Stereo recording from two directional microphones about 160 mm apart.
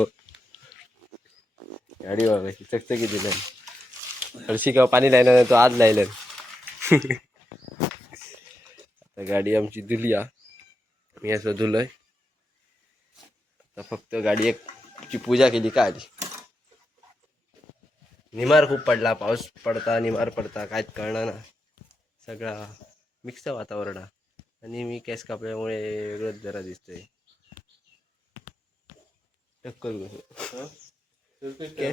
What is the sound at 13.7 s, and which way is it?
Speech, 5° right (ahead or behind).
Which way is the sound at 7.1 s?
15° right (ahead or behind).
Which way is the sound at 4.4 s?
10° right (ahead or behind).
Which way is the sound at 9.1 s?
15° right (ahead or behind).